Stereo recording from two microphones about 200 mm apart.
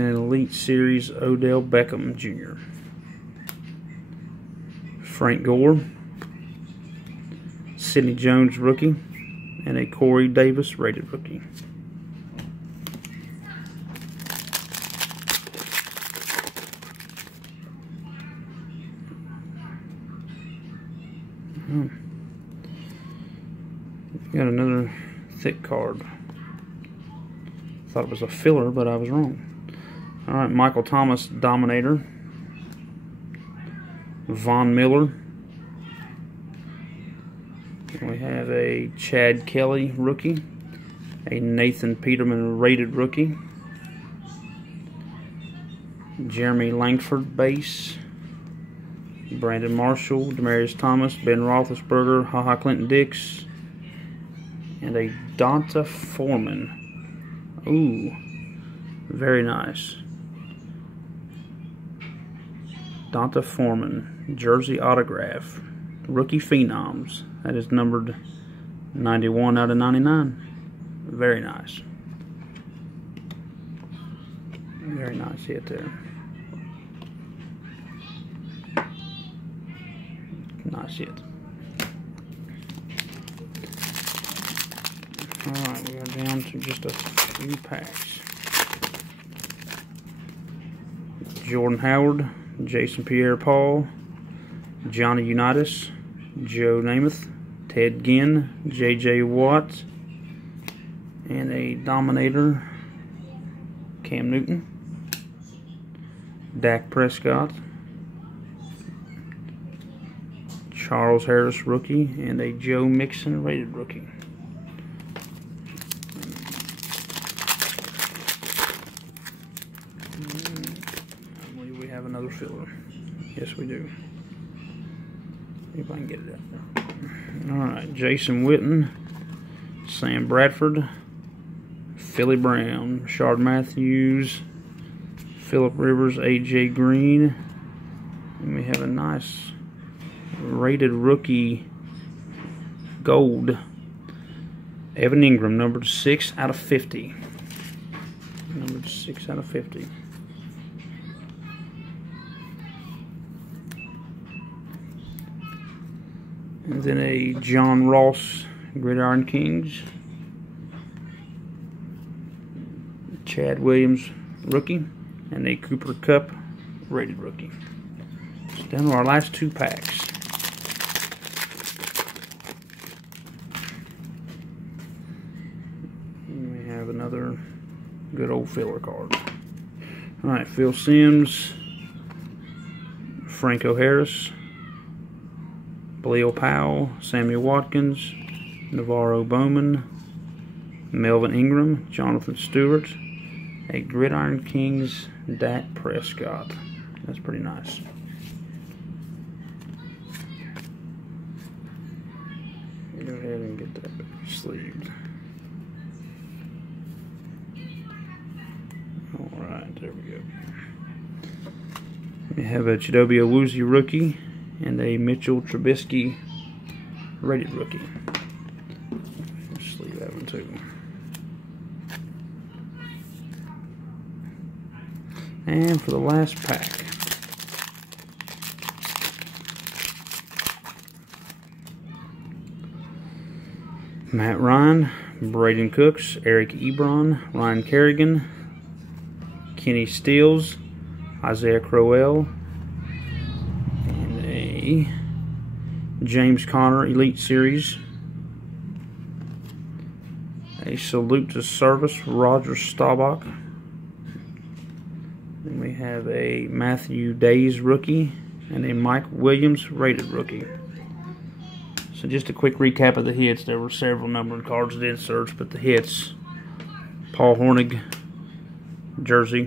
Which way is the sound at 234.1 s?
10° right (ahead or behind).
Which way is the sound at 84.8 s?
5° right (ahead or behind).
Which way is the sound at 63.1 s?
10° right (ahead or behind).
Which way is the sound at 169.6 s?
5° right (ahead or behind).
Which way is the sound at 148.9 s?
15° right (ahead or behind).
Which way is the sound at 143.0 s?
5° right (ahead or behind).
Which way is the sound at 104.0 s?
5° left (ahead or behind).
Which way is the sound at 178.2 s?
15° right (ahead or behind).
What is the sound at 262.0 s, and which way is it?
Speech, 5° left (ahead or behind).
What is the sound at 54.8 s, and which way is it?
Speech, 5° right (ahead or behind).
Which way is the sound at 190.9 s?
5° right (ahead or behind).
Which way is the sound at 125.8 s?
15° right (ahead or behind).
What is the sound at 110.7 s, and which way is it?
Speech, 10° right (ahead or behind).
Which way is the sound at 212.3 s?
10° right (ahead or behind).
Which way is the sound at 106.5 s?
10° right (ahead or behind).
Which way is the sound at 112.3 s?
10° right (ahead or behind).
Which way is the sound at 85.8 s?
5° right (ahead or behind).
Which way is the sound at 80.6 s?
Centre (ahead or behind).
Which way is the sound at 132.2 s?
5° right (ahead or behind).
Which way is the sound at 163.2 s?
Centre (ahead or behind).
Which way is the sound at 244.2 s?
10° right (ahead or behind).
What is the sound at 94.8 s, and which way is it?
Speech, 10° right (ahead or behind).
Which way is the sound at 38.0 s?
15° right (ahead or behind).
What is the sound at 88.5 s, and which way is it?
Crumpling, 5° left (ahead or behind).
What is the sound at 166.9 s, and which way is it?
Speech, 5° left (ahead or behind).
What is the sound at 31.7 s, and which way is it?
Speech, 5° left (ahead or behind).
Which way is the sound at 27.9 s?
5° right (ahead or behind).